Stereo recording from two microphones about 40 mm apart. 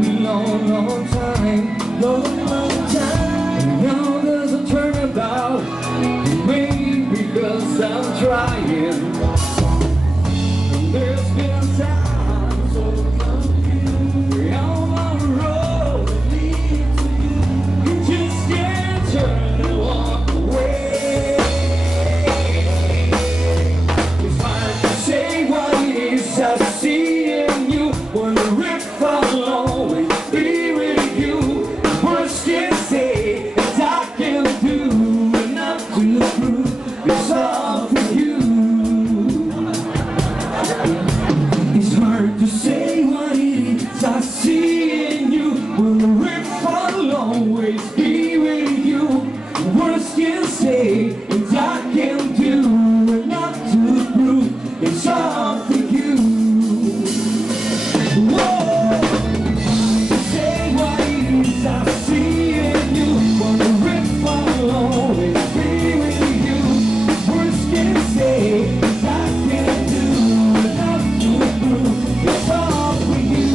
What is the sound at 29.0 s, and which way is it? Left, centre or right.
Music, centre.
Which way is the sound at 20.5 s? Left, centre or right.
Centre.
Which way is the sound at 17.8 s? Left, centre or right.
Centre.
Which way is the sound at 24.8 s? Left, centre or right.
Centre.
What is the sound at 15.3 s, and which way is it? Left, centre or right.
Music, centre.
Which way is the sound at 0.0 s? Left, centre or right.
Centre.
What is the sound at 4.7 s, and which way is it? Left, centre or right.
Music, right.